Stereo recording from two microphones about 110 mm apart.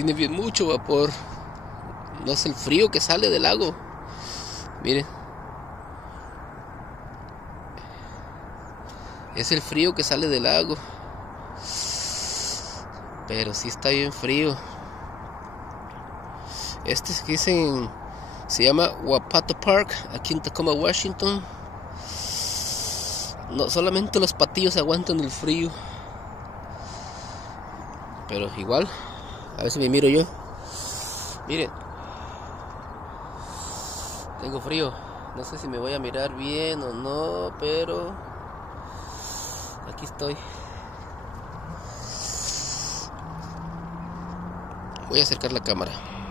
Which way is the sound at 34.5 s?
15° right (ahead or behind).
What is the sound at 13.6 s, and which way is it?
Speech, centre (ahead or behind).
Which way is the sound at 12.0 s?
Centre (ahead or behind).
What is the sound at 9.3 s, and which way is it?
Speech, 5° left (ahead or behind).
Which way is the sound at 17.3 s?
20° left (ahead or behind).